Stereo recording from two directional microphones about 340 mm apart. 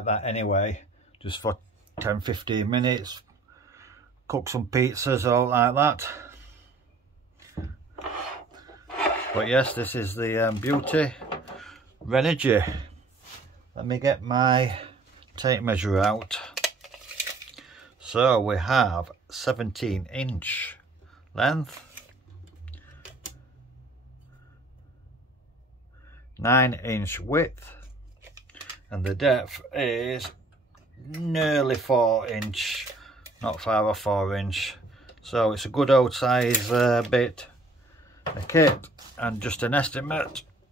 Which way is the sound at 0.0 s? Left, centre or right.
Centre.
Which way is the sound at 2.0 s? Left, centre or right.
Centre.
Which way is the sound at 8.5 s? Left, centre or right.
Centre.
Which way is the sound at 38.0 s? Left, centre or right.
Centre.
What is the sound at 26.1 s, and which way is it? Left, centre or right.
Speech, centre.